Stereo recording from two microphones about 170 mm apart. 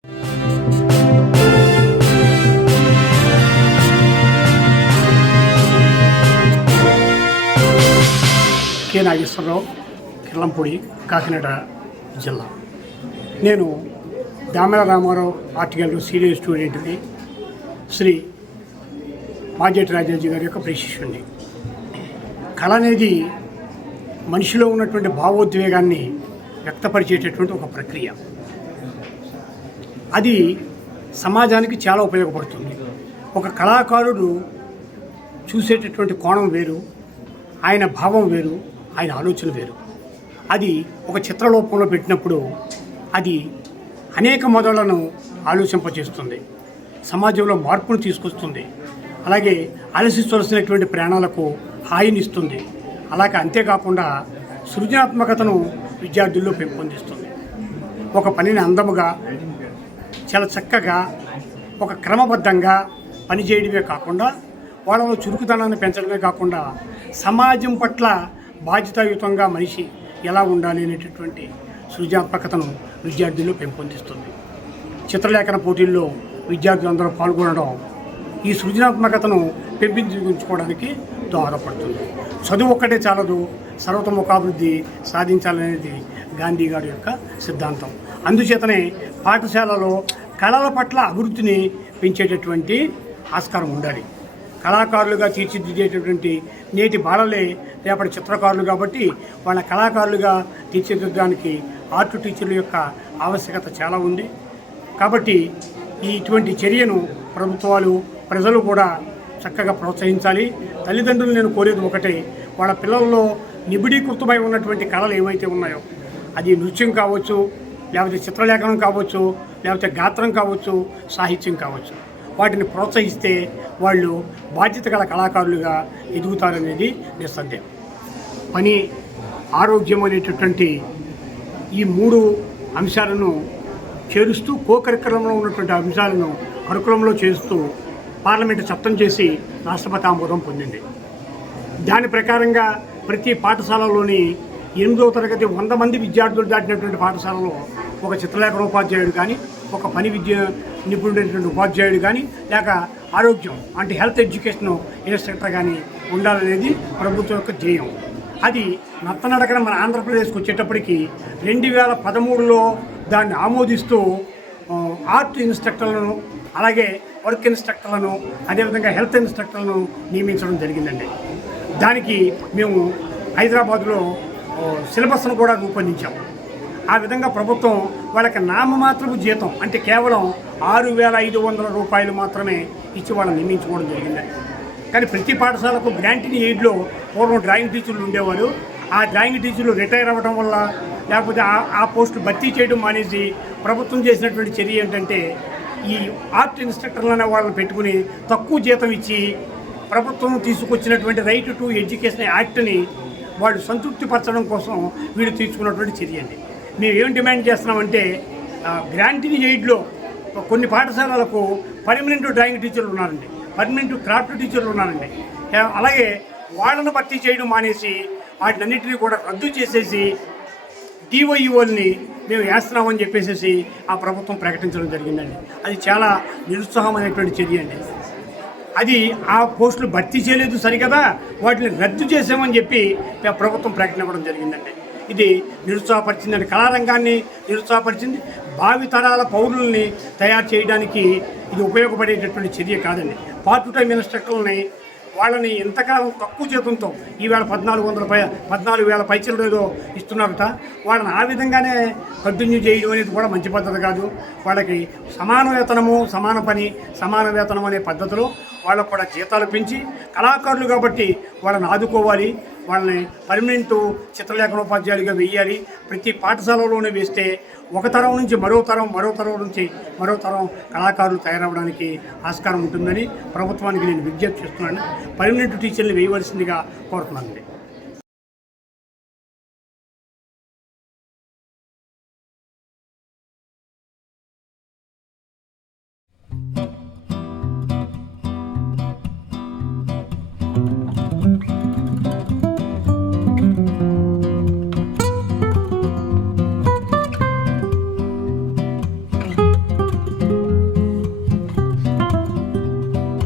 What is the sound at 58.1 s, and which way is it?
Speech, 10° left (ahead or behind).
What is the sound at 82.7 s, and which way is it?
A man's voice, 5° left (ahead or behind).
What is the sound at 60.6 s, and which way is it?
Speech, 10° left (ahead or behind).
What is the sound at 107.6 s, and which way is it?
A man's voice, 10° left (ahead or behind).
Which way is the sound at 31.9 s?
10° left (ahead or behind).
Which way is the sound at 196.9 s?
10° left (ahead or behind).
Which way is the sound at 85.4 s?
5° left (ahead or behind).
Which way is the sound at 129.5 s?
10° left (ahead or behind).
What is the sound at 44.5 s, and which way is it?
A man's voice, 10° left (ahead or behind).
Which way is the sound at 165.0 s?
10° left (ahead or behind).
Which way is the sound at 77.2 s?
5° left (ahead or behind).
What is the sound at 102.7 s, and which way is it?
A man's voice, 10° left (ahead or behind).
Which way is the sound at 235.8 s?
15° left (ahead or behind).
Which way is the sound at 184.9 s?
15° left (ahead or behind).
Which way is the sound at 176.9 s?
10° left (ahead or behind).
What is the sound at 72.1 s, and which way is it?
Speech, 10° left (ahead or behind).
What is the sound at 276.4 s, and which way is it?
A man's voice, 15° left (ahead or behind).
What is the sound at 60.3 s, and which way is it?
A man's voice, 10° right (ahead or behind).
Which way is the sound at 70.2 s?
10° left (ahead or behind).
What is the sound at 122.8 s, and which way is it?
A man's voice, 5° left (ahead or behind).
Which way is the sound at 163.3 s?
10° left (ahead or behind).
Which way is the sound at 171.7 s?
15° left (ahead or behind).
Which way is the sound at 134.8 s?
10° left (ahead or behind).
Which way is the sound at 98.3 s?
10° left (ahead or behind).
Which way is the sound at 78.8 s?
10° left (ahead or behind).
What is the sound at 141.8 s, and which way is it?
A man's voice, 10° left (ahead or behind).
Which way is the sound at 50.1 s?
10° right (ahead or behind).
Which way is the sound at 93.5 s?
10° left (ahead or behind).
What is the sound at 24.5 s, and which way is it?
A man's voice, 5° left (ahead or behind).